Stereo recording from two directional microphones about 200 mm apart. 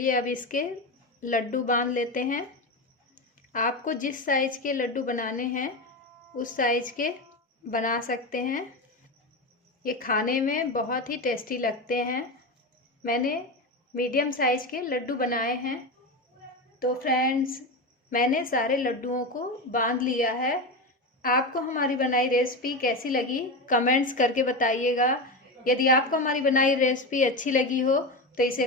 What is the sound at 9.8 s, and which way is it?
A woman's voice, 45° left (ahead or behind).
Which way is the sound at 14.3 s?
45° left (ahead or behind).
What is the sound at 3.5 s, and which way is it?
A woman's voice, 40° left (ahead or behind).